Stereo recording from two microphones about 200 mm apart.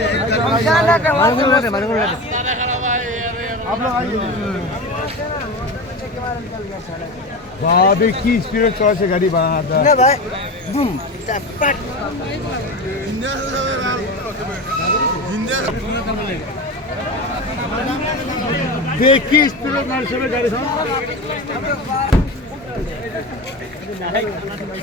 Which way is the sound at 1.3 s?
20° left (ahead or behind).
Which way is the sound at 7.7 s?
50° left (ahead or behind).